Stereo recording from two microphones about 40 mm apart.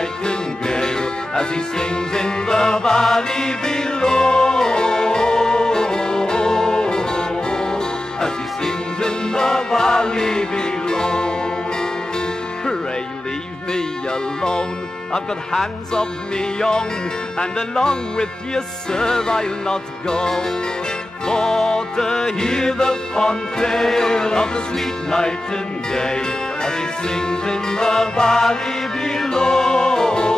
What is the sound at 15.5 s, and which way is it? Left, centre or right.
Music, centre.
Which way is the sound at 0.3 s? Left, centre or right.
Centre.